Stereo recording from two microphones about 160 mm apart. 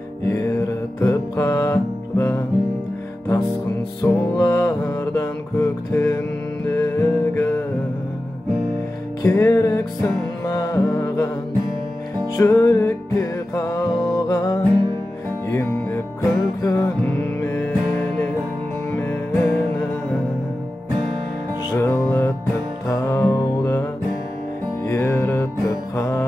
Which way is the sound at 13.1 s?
20° left (ahead or behind).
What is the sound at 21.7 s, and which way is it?
Music, 15° left (ahead or behind).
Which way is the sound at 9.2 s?
15° left (ahead or behind).